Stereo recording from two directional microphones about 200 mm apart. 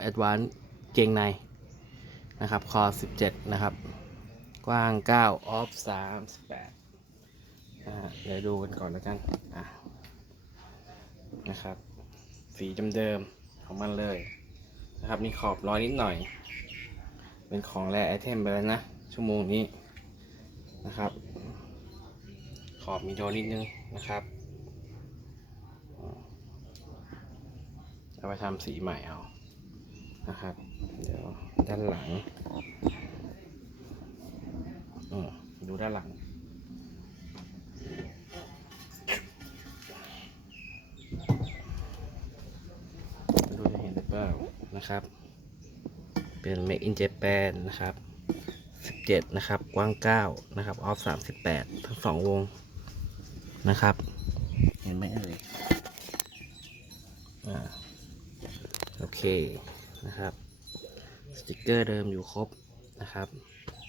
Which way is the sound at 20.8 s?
15° right (ahead or behind).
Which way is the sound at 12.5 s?
5° right (ahead or behind).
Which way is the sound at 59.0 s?
15° right (ahead or behind).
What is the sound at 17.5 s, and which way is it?
Speech, 10° right (ahead or behind).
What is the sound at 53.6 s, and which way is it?
Speech, 40° right (ahead or behind).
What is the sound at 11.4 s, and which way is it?
Speech, 15° right (ahead or behind).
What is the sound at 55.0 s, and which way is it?
Speech, 15° right (ahead or behind).